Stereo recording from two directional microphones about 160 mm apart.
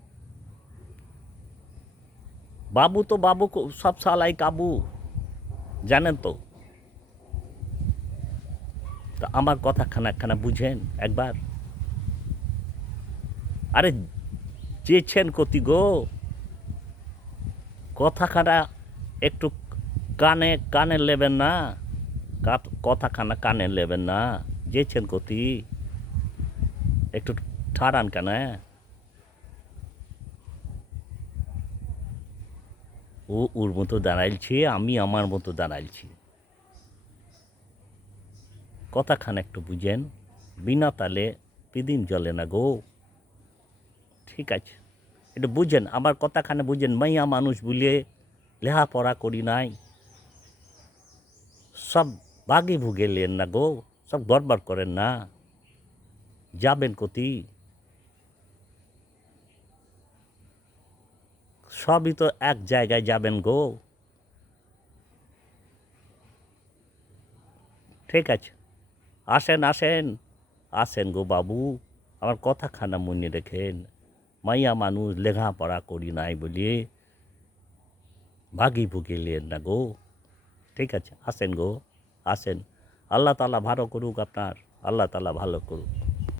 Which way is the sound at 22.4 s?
10° left (ahead or behind).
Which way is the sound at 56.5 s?
15° left (ahead or behind).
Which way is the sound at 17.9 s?
10° left (ahead or behind).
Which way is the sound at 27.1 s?
10° left (ahead or behind).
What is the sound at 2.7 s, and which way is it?
Speech, 10° left (ahead or behind).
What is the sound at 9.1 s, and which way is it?
Speech, 10° left (ahead or behind).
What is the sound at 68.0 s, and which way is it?
A man's voice, 10° left (ahead or behind).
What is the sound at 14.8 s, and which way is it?
Speech, 10° left (ahead or behind).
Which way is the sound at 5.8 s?
10° left (ahead or behind).